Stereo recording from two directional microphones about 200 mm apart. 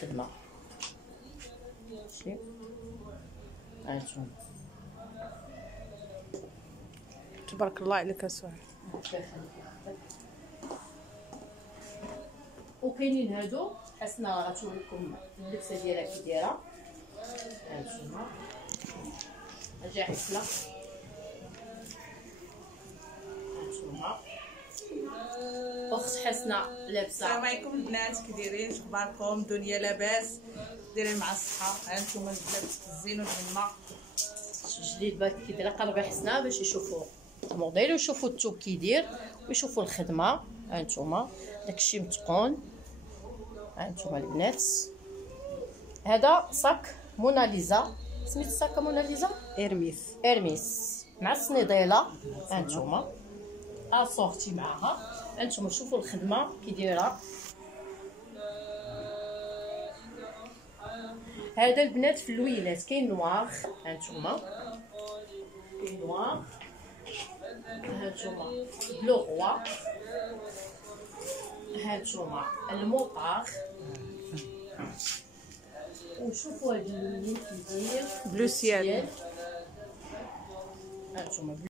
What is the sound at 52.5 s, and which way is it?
Speech, 40° left (ahead or behind).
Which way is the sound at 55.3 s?
10° left (ahead or behind).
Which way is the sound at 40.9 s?
10° left (ahead or behind).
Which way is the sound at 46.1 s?
10° left (ahead or behind).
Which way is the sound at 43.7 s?
15° left (ahead or behind).